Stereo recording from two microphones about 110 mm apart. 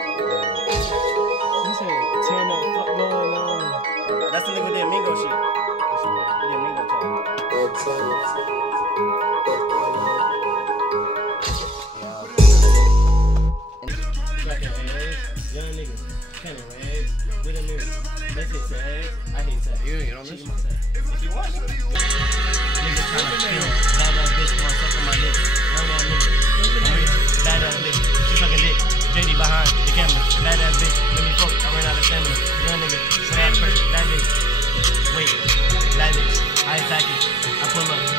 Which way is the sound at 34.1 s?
45° right (ahead or behind).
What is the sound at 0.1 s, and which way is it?
Music, 60° right (ahead or behind).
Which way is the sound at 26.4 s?
30° right (ahead or behind).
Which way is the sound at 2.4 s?
55° right (ahead or behind).